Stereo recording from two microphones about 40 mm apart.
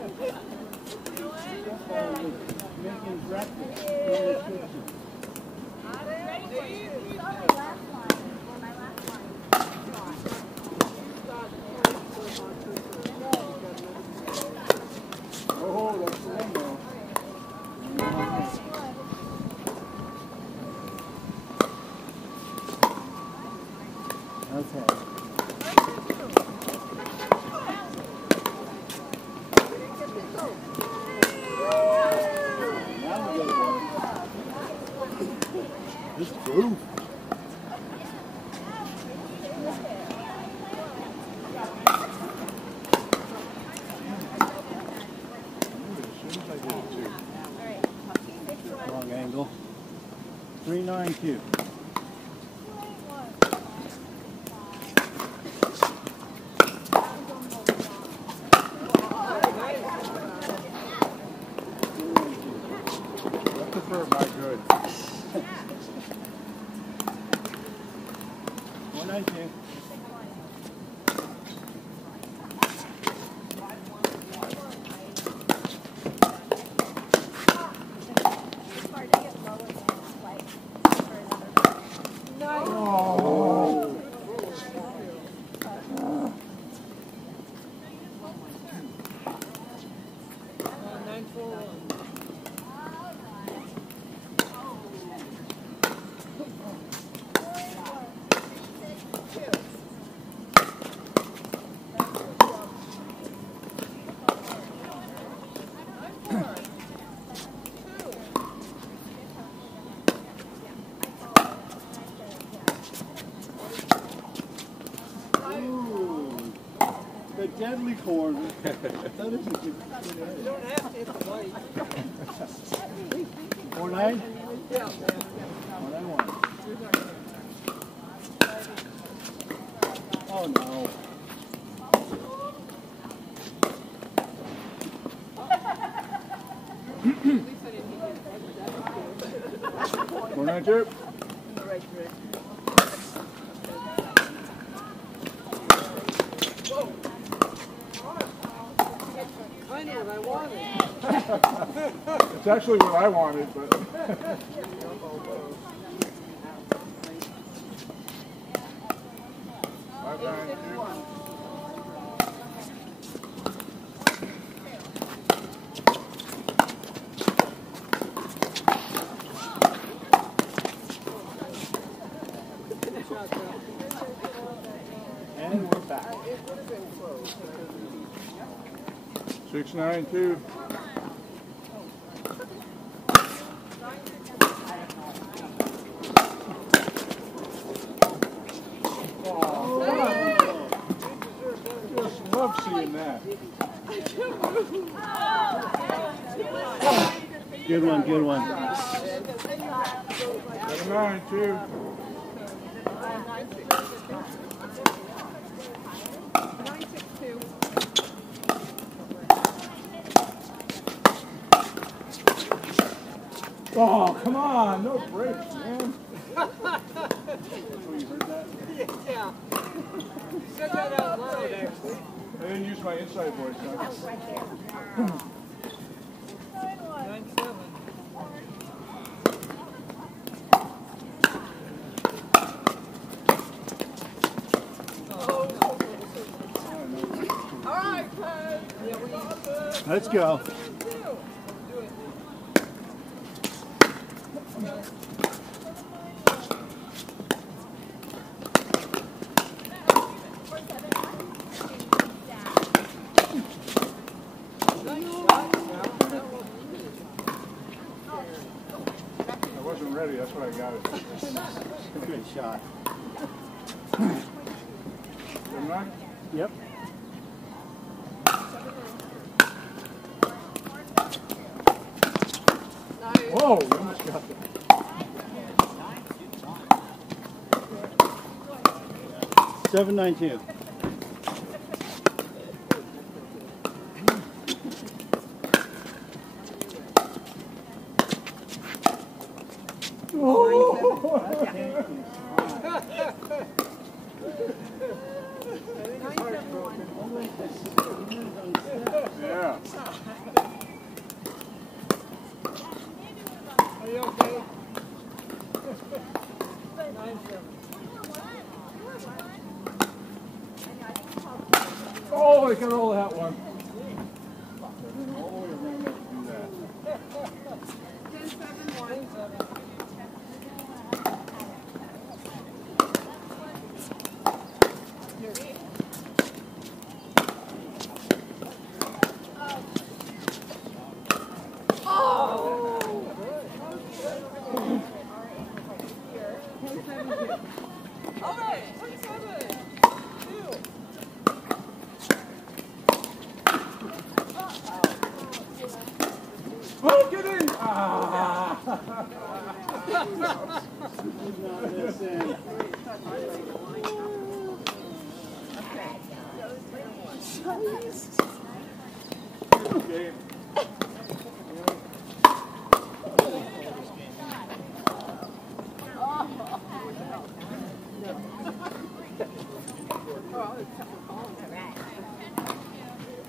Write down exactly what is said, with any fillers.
Making breakfast in the kitchen. Oh, that's the window. Okay. This proof. Wrong angle. three nine two. I prefer my good. one nineteen. The deadly corner. That is a good. You don't have to hit the white. Four nine? Yeah. Four nine one. Oh no. Four nine two. I wanted. It's actually what I wanted, but. And we're back. Six nine two. Oh, just love seeing that. Good one, good one. Seven nine two. nine six two. Oh, come on, no breaks, man. Oh, you heard that? Yeah. Said that out loud, actually. I didn't use my inside voice, huh? Oh, right there. nine seven. All right, Ted. Yeah, we Let's go. Ready, that's what I got it. Good shot. Good night? Yep. Whoa, you almost got that. seven nineteen. Oh. Yeah. Are you okay? nine seven. Oh, I can roll that one. Oh, you're going to do that. ten seven one. Oh, get in! Ah. Okay.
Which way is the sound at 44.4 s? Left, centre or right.
Left.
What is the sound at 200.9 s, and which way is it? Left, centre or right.
Speech, right.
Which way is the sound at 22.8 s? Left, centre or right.
Left.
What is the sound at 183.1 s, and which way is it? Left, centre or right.
Chop, centre.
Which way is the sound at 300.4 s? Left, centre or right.
Left.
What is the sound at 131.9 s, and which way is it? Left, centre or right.
Chop, left.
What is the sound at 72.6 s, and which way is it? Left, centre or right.
Chop, centre.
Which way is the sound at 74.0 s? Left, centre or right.
Right.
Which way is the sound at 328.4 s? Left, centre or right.
Left.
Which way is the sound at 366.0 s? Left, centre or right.
Left.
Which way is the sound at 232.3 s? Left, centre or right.
Right.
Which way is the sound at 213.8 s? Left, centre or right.
Right.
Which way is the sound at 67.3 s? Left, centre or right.
Right.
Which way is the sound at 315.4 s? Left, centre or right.
Right.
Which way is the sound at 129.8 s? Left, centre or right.
Right.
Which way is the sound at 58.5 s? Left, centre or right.
Centre.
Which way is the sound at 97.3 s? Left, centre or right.
Centre.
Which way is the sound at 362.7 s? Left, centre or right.
Left.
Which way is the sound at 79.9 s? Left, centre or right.
Left.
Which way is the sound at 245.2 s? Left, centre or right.
Left.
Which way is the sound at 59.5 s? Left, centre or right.
Centre.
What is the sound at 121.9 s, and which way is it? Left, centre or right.
Speech, centre.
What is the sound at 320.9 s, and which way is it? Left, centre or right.
Chop, left.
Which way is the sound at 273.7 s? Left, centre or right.
Centre.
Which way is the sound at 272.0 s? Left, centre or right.
Centre.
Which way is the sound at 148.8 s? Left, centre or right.
Left.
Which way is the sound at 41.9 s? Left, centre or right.
Right.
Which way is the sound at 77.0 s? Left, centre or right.
Centre.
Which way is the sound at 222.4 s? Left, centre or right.
Right.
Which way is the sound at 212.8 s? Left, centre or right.
Right.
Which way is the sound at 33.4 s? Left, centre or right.
Left.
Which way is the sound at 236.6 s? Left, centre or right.
Centre.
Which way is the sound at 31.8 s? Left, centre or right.
Centre.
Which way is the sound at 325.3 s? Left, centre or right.
Centre.